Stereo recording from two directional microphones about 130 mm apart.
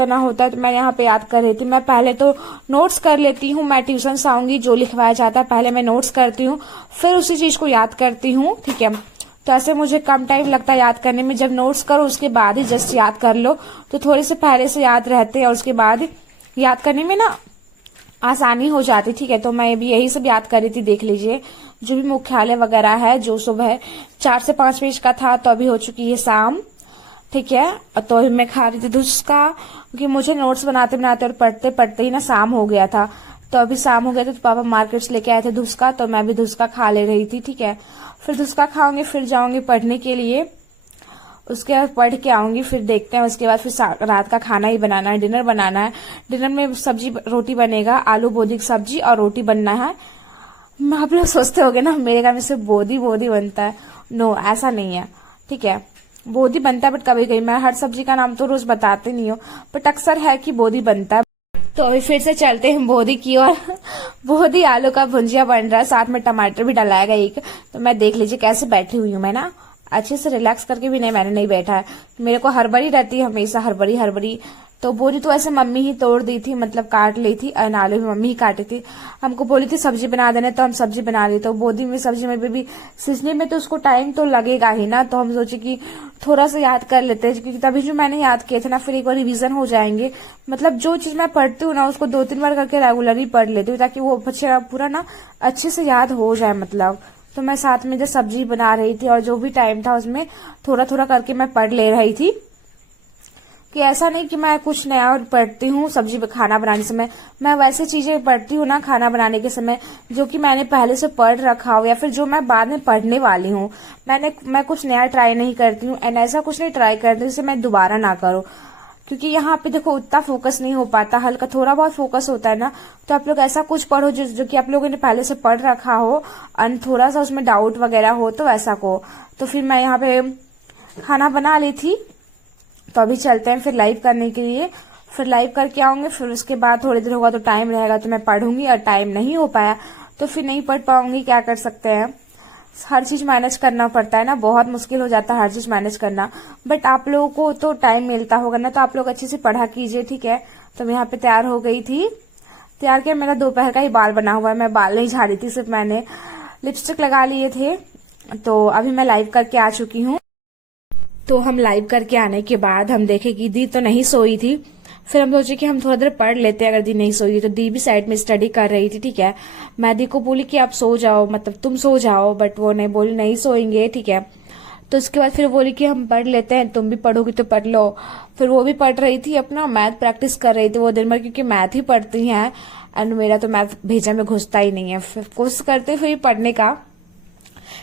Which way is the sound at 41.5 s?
25° right (ahead or behind).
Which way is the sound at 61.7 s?
60° right (ahead or behind).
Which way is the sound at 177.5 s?
45° right (ahead or behind).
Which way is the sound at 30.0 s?
20° right (ahead or behind).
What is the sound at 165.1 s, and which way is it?
A woman's voice, 50° right (ahead or behind).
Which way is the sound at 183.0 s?
35° right (ahead or behind).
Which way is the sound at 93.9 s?
20° right (ahead or behind).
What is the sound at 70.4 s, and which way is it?
A woman's voice, 35° right (ahead or behind).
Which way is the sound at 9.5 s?
30° right (ahead or behind).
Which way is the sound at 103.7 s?
25° right (ahead or behind).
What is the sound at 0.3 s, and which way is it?
A woman's voice, 30° right (ahead or behind).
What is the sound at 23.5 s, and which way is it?
A woman's voice, 40° right (ahead or behind).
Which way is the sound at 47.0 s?
30° right (ahead or behind).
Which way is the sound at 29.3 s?
80° right.